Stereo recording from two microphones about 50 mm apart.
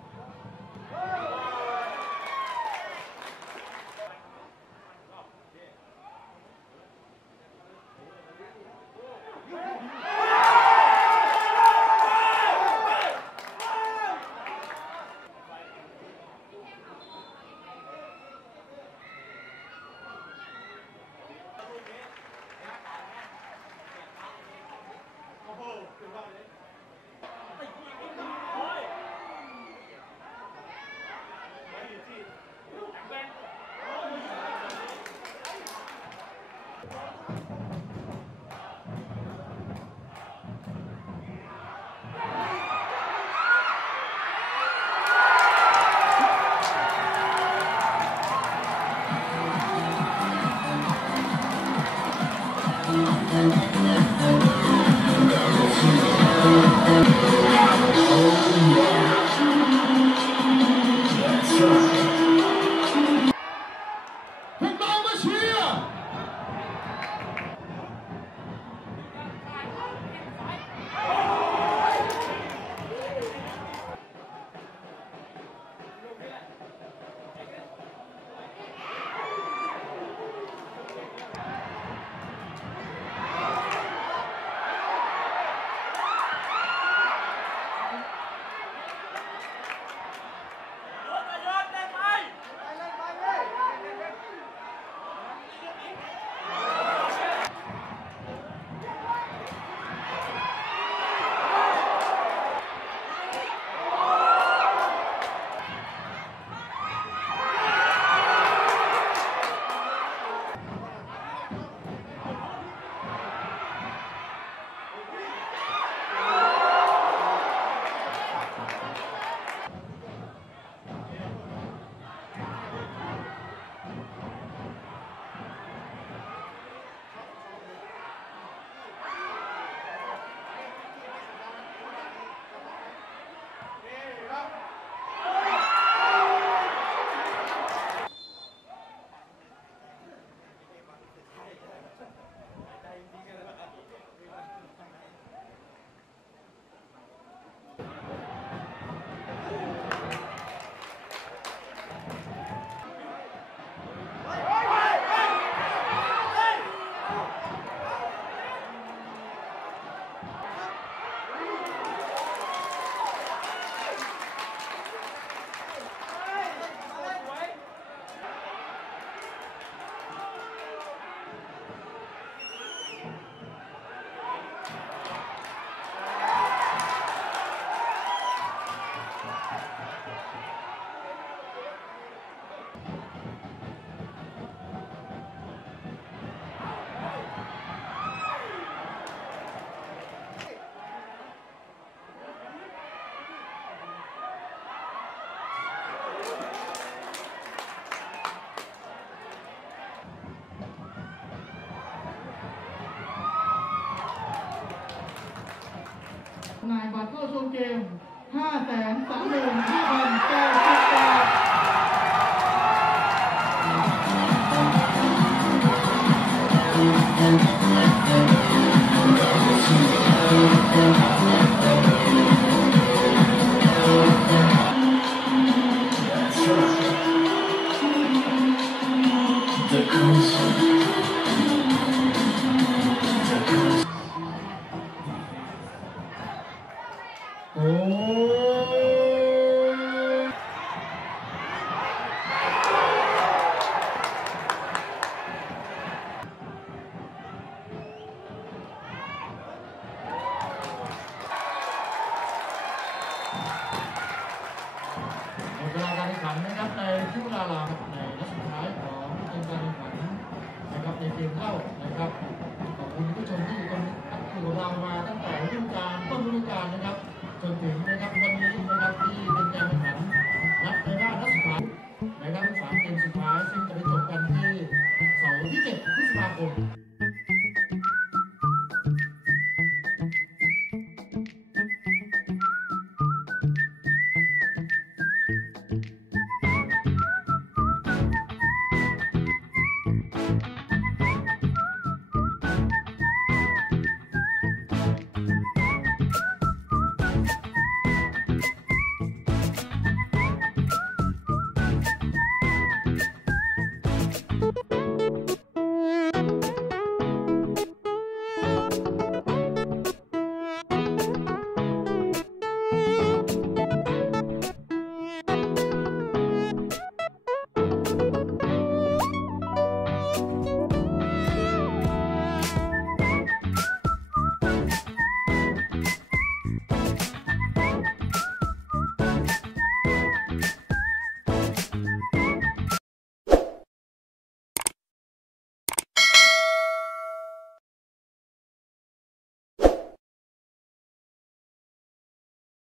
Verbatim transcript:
นายบัตรเข้าชมเกม ห้าแสนสามหมื่นห้าพันเก้าสิบบาทโอ้หมดเวลาการแข่งขันนะครับในช่วงเวลาหลังในนัดสุดท้ายของการแข่งขันนะครับในเกมเล่านะครับขอบคุณผู้ชมที่อยู่กับเรามาตั้งแต่ฤดูกาลต้นฤดูกาลนะครับจนถึงนะครับวันนี้นะครับที่เป็นการแข่งขันนัดในด้านนัดสุดท้ายนะครับสามเกมสุดท้ายซึ่งจะไปจบกันที่เสาร์ที่เจ็ดพฤษภาคม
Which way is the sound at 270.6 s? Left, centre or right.
Left.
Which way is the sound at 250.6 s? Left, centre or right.
Right.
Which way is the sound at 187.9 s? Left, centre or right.
Right.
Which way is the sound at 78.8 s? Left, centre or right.
Centre.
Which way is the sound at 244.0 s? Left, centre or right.
Left.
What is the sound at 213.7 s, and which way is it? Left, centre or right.
Music, centre.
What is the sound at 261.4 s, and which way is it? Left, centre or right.
Speech, left.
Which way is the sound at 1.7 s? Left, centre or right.
Centre.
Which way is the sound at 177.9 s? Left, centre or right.
Right.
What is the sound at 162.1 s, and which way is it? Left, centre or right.
Run, right.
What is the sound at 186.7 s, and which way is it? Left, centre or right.
Crowd, centre.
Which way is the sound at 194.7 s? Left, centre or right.
Right.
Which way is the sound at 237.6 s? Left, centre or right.
Right.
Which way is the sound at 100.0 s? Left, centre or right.
Right.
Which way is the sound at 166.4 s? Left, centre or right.
Centre.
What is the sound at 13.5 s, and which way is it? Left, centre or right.
Clapping, left.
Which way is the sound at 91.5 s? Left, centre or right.
Left.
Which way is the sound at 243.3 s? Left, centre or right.
Centre.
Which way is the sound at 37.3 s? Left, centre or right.
Right.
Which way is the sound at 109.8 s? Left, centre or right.
Right.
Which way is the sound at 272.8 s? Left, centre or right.
Right.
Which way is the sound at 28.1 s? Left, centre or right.
Left.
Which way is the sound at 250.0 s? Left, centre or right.
Right.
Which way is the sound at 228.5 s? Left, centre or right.
Centre.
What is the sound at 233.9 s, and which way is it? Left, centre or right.
Music, right.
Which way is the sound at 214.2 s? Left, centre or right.
Left.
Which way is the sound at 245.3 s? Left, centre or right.
Right.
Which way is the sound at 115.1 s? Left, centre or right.
Right.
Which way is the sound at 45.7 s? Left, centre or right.
Right.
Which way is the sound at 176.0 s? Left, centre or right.
Right.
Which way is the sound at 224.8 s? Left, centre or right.
Centre.